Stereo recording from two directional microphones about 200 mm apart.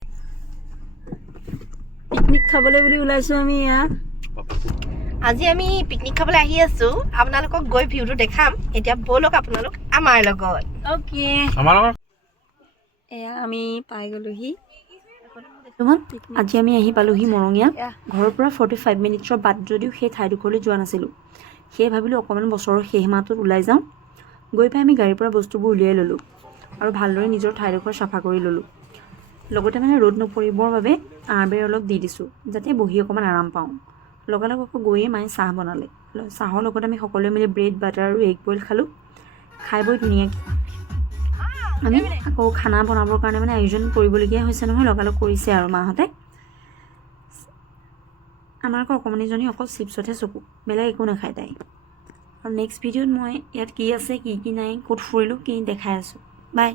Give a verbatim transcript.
picnic খাবলৈ বুলি ওলাইছো আমি ইয়াত আজি আমি পিকনিক খাবলৈ আহি আছো আপোনালোকক গৈ ভিউটো দেখাম এতিয়া বলক আপোনালোক আমাৰ লগত ওকে আমাৰ লগত এয়া আমি পাই গলোহি আজি আমি আহি পালোহি মৰঙিয়া ঘৰৰ পৰা ফৰ্টি-ফাইভ মিনিটৰ বাদ যদিও সেই ঠাইডোখৰলৈ যোৱা নাছিলো সেই ভাবিলো অকমান বছৰৰ শেষ মাহটোত ওলাই যাওঁ গৈ পাই আমি গাড়ীৰ পৰা বস্তুবোৰ উলিয়াই ললো আৰু ভালদৰে নিজৰ ঠাইডোখৰ চাফা কৰি ললো লগতে মানে ৰ'দ নপৰিবৰ বাবে আৰবেৰ অলপ দি দিছো যাতে বহি অকমান আৰাম পাওঁ লগালগ আকৌ গৈয়ে মায়ে চাহ বনালে চাহৰ লগত আমি সকলোৱে মিলি ব্ৰেড বাটাৰ আৰু এগ বইল খালো খাই বৈ ধুনীয়াকৈ আমি আকৌ খানা বনাবৰ কাৰণে মানে আয়োজন কৰিবলগীয়া হৈছে নহয় লগালগ কৰিছে আৰু মাহঁতে আমাৰ আকৌ অকণমানিজনী অকল চিপছতহে চকু বেলেগ একো নাখায় তাই আৰু নেক্সট ভিডিঅ'ত মই ইয়াত কি আছে কি কি নাই ক'ত ফুৰিলোঁ কি দেখাই আছোঁ বাই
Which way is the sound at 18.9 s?
50° right (ahead or behind).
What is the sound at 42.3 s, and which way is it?
Speech, 50° right (ahead or behind).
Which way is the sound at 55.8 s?
25° right (ahead or behind).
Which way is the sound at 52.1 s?
25° right (ahead or behind).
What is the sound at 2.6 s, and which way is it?
Speech, 20° left (ahead or behind).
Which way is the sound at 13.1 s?
30° left (ahead or behind).